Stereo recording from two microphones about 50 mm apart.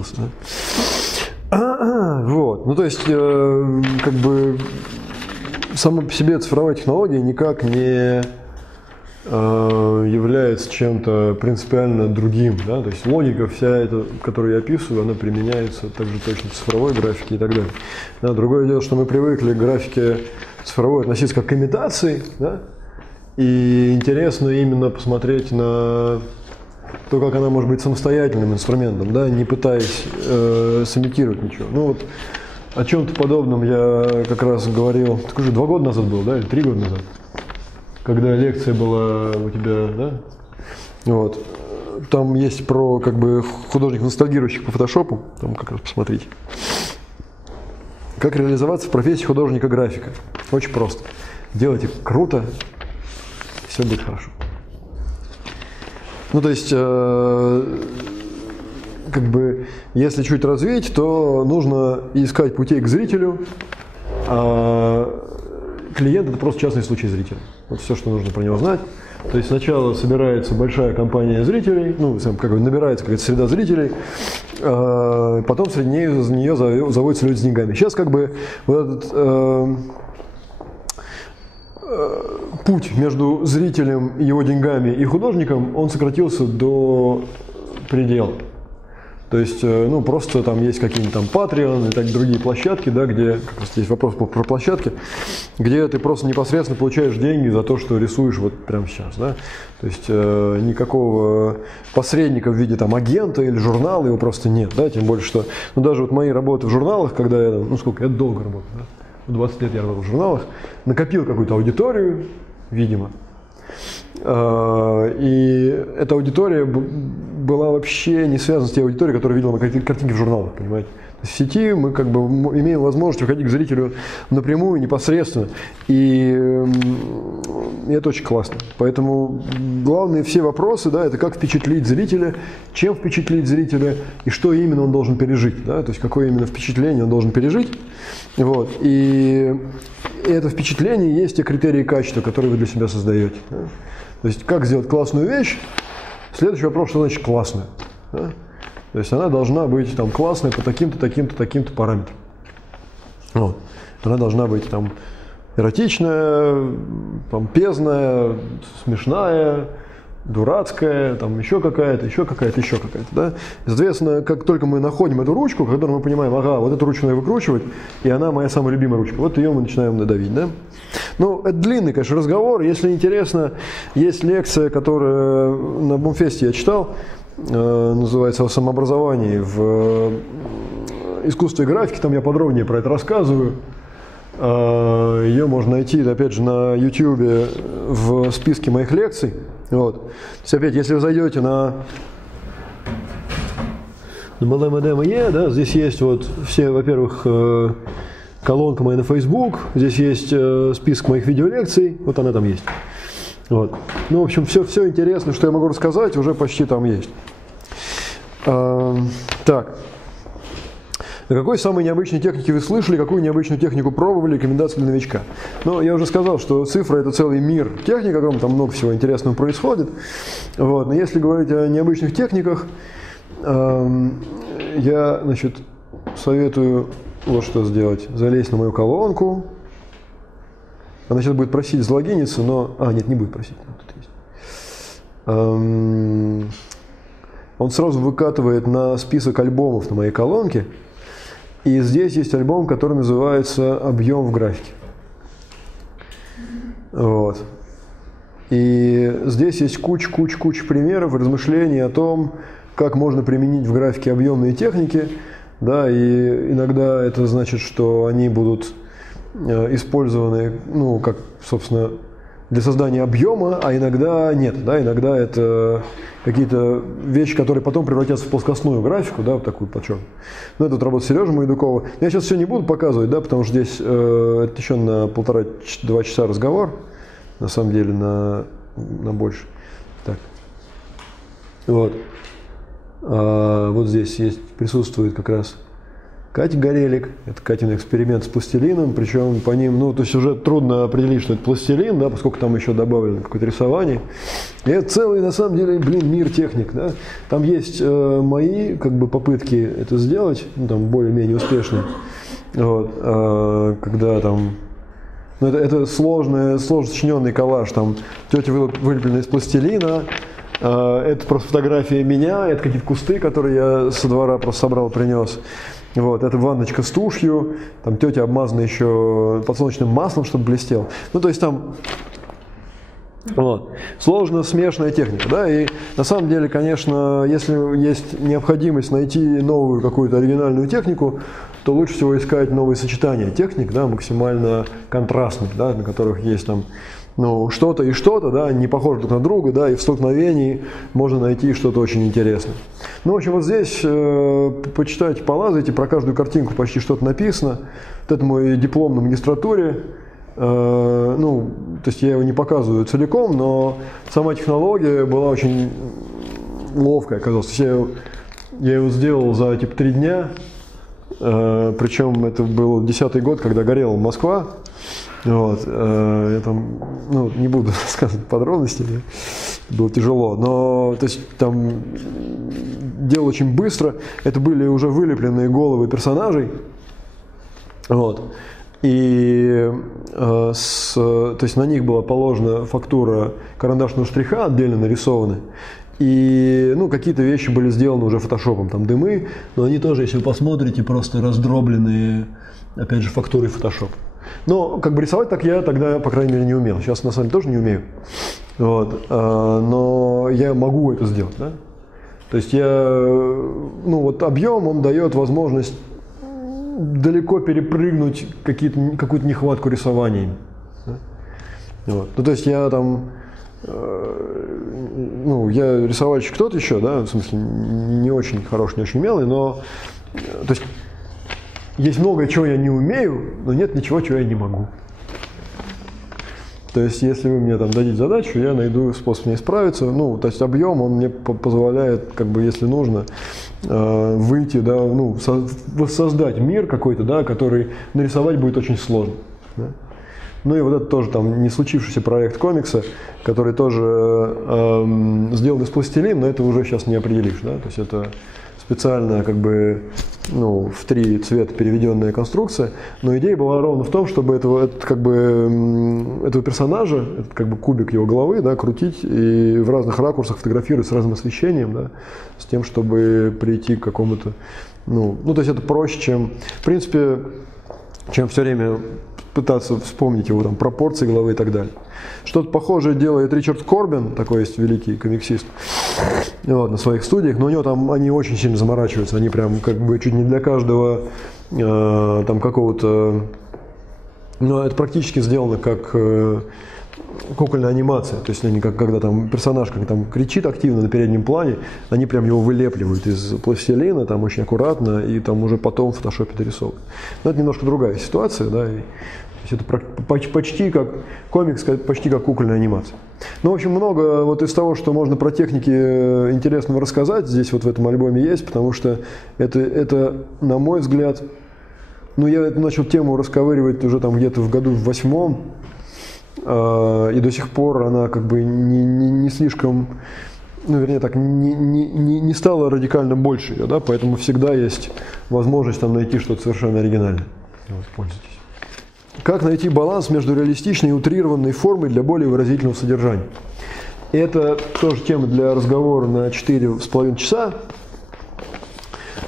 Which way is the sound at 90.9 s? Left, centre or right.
Left.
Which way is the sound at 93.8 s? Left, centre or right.
Centre.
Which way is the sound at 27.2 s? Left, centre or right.
Centre.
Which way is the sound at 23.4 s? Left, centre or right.
Centre.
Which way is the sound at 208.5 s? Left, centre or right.
Centre.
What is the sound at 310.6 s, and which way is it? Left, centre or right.
A man's voice, right.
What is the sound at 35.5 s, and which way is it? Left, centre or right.
Speech, centre.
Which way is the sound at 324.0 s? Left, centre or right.
Centre.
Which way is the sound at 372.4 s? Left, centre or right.
Centre.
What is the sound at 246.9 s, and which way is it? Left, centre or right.
A man's voice, centre.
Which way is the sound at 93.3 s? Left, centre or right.
Centre.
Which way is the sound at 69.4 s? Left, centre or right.
Centre.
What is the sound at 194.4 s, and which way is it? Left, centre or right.
A man's voice, right.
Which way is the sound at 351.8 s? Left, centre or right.
Centre.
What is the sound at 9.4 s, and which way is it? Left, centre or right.
Speech, centre.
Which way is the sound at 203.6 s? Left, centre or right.
Right.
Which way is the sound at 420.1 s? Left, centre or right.
Left.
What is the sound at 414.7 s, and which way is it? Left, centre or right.
Speech, left.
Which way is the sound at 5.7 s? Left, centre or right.
Centre.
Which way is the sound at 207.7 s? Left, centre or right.
Centre.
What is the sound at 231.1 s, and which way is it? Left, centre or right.
Speech, centre.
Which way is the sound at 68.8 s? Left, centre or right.
Centre.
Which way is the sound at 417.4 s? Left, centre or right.
Centre.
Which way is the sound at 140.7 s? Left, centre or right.
Centre.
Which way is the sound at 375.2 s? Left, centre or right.
Centre.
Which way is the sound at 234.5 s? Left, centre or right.
Centre.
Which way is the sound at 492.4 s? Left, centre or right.
Centre.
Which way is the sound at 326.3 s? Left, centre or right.
Centre.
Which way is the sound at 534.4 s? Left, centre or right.
Left.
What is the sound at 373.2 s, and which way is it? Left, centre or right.
A man's voice, centre.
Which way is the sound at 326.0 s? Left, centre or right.
Centre.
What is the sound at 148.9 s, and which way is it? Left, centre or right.
A man's voice, centre.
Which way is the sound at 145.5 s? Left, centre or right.
Left.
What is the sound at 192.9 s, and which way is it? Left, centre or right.
Music, right.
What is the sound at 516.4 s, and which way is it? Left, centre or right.
Speech, centre.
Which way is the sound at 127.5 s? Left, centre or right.
Centre.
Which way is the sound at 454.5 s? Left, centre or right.
Centre.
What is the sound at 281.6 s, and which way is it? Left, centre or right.
Speech, centre.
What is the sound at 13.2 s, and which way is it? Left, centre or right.
Speech, centre.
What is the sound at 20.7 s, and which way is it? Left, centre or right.
Speech, centre.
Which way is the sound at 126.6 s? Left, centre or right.
Centre.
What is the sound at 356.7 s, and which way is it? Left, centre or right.
A man's voice, centre.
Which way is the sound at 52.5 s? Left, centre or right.
Centre.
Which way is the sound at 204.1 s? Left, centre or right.
Right.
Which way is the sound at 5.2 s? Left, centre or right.
Left.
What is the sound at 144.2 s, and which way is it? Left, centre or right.
A man's voice, centre.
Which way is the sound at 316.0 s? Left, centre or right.
Centre.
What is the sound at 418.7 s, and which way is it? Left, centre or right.
Speech, centre.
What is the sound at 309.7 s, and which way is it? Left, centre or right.
Speech, centre.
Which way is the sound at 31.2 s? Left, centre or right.
Centre.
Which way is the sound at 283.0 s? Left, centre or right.
Centre.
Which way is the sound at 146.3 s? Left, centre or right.
Centre.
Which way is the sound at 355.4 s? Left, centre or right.
Left.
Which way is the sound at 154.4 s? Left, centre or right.
Centre.